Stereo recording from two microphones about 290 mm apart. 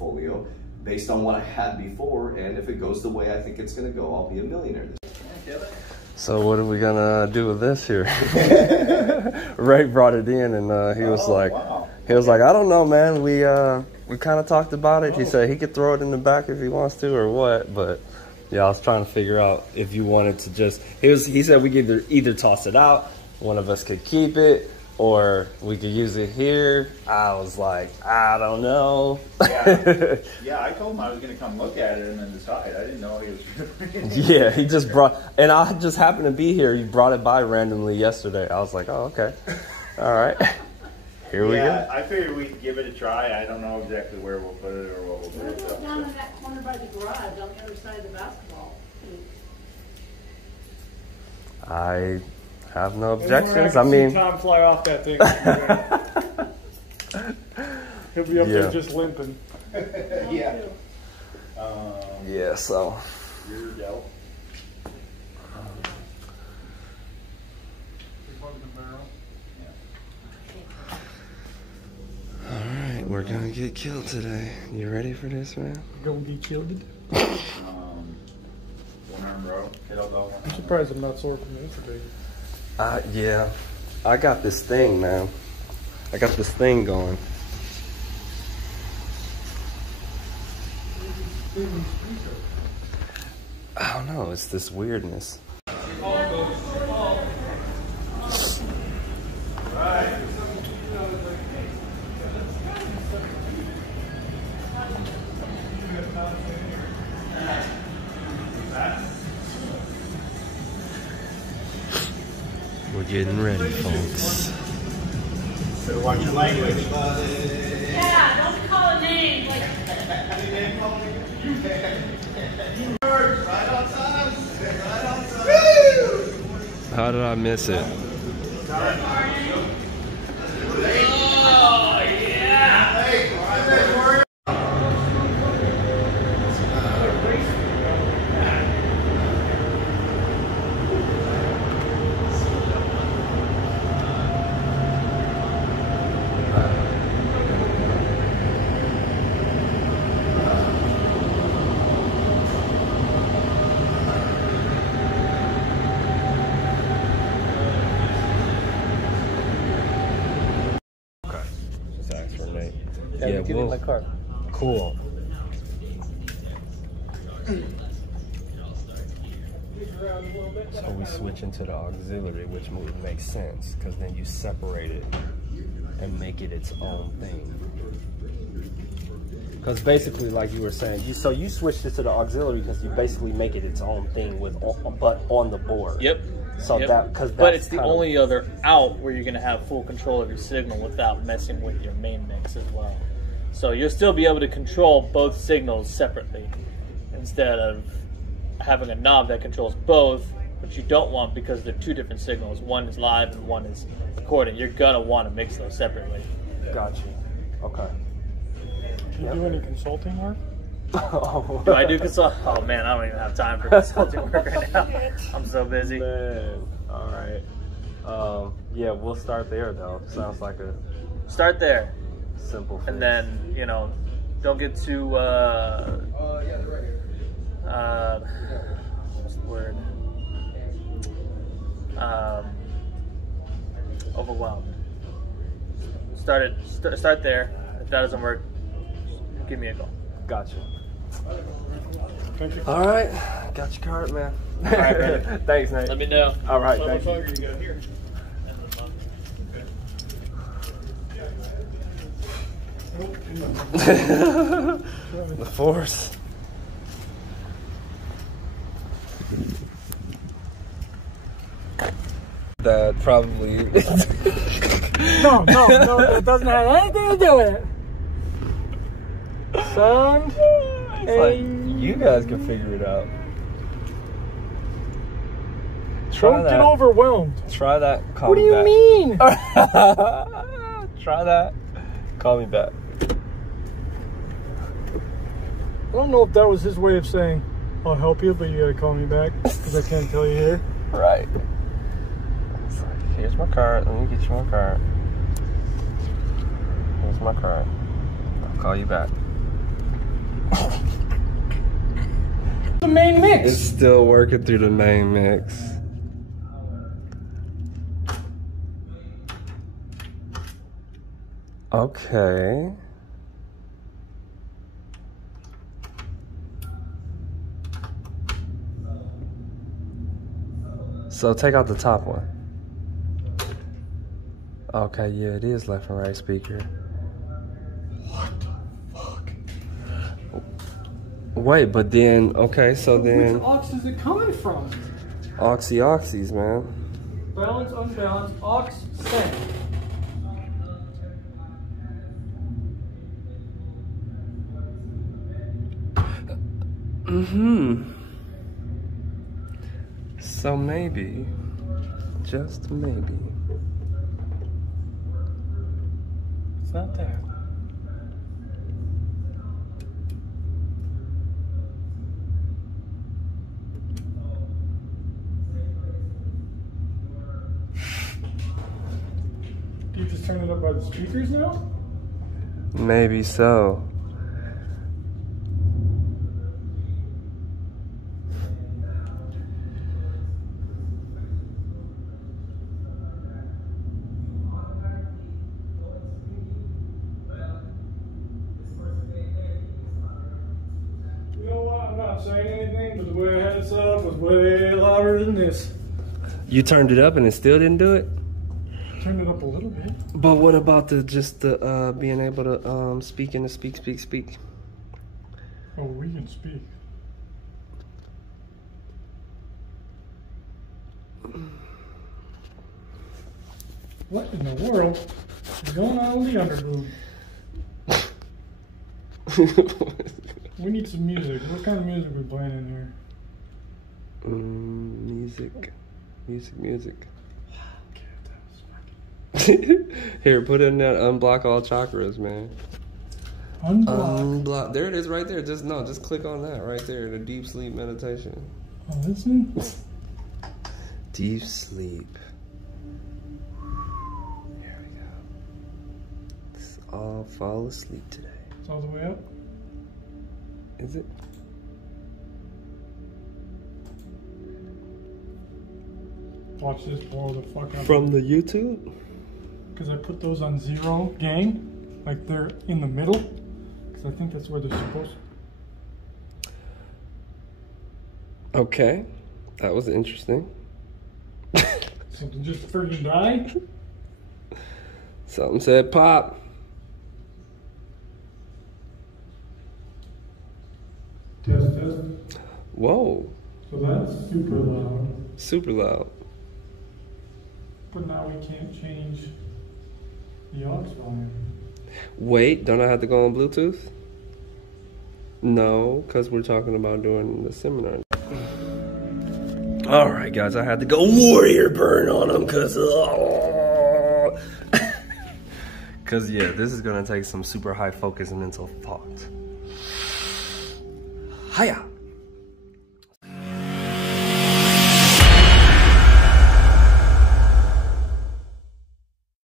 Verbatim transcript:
portfolio based on what I had before, and if it goes the way I think it's going to go, I'll be a millionaire this year. So what are we gonna do with this here? Ray brought it in, and uh, he was oh, like, wow. he was like, I don't know, man. We uh, we kind of talked about it. Oh. He said he could throw it in the back if he wants to, or what. But yeah, I was trying to figure out if you wanted to just. He was. He said we could either either toss it out. One of us could keep it, or we could use it here. I was like, I don't know. Yeah, yeah. I told him I was going to come look at it and then decide. I didn't know he was going to bring it. Yeah, he just brought, and I just happened to be here. He brought it by randomly yesterday. I was like, oh, okay. All right. Here we yeah, go. I figured we'd give it a try. I don't know exactly where we'll put it or what we'll do. Put it down in that corner by the garage on the other side of the basketball. I have no objections. I mean, Tom fly off that thing. He'll be up yeah. there just limping. yeah. Um, yeah. So. Rear delt. All right, we're gonna get killed today. You ready for this, man? You're gonna get killed. um, one arm row. I'm surprised I'm not sore from yesterday. Uh, yeah, I got this thing, man. I got this thing going. I don't know, it's this weirdness. We're getting ready, folks. Better watch your language. Yeah, don't call a name. Like. Right on time. Right on time. Woo! How did I miss it? Oh, yeah. Hey, Yeah, get in my car. Cool. So we switch into the auxiliary, which would make sense, because then you separate it and make it its own thing. Because basically, like you were saying, you so you switched it to the auxiliary because you basically make it its own thing with, but on the board. Yep. So yep. that because but it's the only of, other out where you're going to have full control of your signal without messing with your main mix as well. So you'll still be able to control both signals separately instead of having a knob that controls both, which you don't want because they're two different signals. One is live and one is recording. You're going to want to mix those separately. Gotcha. Okay. Do you yep. do any consulting work? Oh. Do I do consult? Oh man, I don't even have time for consulting work right now. I'm so busy. Man. All right. Um, yeah, we'll start there though. Sounds like a start there. Simple. Fix. And then you know, don't get too. Uh, uh, yeah, they're right here. Uh, what's the word? Um, overwhelmed. Start it. St start there. If that doesn't work, give me a call. Gotcha. All right, got your card, man. All right, man. Thanks, Nate. Let me know. All right, so thank you. you go here? The force. That probably... no, no, no, it doesn't have anything to do with it. Son, it's like, you guys can figure it out. Don't get overwhelmed. Try that, call me back. What do you mean? Try that, call me back. I don't know if that was his way of saying, I'll help you, but you gotta call me back, because I can't tell you here. Right. It's like, here's my card, let me get you my card. Here's my card. I'll call you back. The main mix. It's still working through the main mix. Okay. So take out the top one. Okay, yeah, it is left and right speaker. What the fuck? Wait, but then, okay, so then... Which aux is it coming from? Oxy oxys, man. Balance, unbalanced, aux, send. Mm-hmm. So maybe, just maybe. It's not there. Do you just turn it up by the speakers now? Maybe so. Saying anything, but the way I had it set up was way louder than this. You turned it up and it still didn't do it? Turned it up a little bit. But what about the just the uh, being able to um, speak and to speak, speak, speak? Oh, we can speak. What in the world is going on with the underboob? We need some music. What kind of music are we playing in here? Um, music. Music, music. Here, put in that unblock all chakras, man. Unblock. Unblock. There it is right there. Just no, just click on that right there. The deep sleep meditation. Oh, listening? Deep sleep. There we go. Let's all fall asleep today. It's all the way up? Is it? Watch this blow the fuck out. From the YouTube? Because I put those on zero gain, like they're in the middle, because I think that's where they're supposed to. Okay, that was interesting. Something just freaking died? Something said pop. Test, test. Whoa. So that's super loud. Super loud. But now we can't change the aux volume. Wait, don't I have to go on Bluetooth? No, because we're talking about doing the seminar. All right, guys, I had to go warrior burn on them because... Oh. Because, yeah, this is going to take some super high focus and mental thought. Hiya!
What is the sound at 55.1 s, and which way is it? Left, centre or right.
Speech, centre.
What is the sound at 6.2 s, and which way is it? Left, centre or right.
Speech, centre.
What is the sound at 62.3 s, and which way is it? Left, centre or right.
Speech, centre.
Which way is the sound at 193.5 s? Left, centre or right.
Centre.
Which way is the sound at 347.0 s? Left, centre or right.
Centre.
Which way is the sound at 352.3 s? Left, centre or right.
Centre.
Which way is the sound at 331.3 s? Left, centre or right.
Centre.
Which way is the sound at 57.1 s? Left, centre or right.
Centre.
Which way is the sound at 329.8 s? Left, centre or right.
Centre.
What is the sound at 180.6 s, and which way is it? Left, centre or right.
Speech, centre.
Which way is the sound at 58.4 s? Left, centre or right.
Centre.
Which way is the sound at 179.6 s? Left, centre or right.
Left.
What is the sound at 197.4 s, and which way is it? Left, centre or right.
A man's voice, centre.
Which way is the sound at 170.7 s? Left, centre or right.
Left.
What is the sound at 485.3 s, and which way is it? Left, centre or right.
Speech, right.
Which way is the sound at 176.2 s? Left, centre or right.
Left.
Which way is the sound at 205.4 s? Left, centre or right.
Left.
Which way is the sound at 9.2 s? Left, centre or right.
Centre.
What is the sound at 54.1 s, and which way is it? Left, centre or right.
Speech, left.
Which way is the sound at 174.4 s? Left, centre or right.
Left.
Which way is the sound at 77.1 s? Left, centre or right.
Centre.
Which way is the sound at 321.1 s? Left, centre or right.
Centre.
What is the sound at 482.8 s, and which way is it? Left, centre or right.
Speech, right.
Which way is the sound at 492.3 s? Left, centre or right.
Right.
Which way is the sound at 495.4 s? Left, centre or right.
Right.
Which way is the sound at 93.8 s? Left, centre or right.
Centre.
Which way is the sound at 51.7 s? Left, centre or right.
Centre.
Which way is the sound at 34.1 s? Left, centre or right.
Centre.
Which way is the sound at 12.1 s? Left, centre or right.
Centre.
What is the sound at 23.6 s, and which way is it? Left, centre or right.
Speech, centre.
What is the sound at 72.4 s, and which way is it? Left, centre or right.
Speech, centre.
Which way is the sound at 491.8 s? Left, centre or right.
Right.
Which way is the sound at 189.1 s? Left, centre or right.
Centre.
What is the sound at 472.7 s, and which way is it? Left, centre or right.
Speech, right.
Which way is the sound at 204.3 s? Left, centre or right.
Centre.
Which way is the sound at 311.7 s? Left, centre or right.
Centre.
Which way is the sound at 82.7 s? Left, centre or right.
Centre.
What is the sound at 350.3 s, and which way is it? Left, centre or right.
Speech, centre.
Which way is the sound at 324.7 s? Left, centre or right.
Centre.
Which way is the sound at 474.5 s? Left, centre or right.
Right.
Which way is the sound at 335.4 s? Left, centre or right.
Centre.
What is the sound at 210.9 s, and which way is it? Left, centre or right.
Speech, centre.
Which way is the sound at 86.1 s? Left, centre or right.
Centre.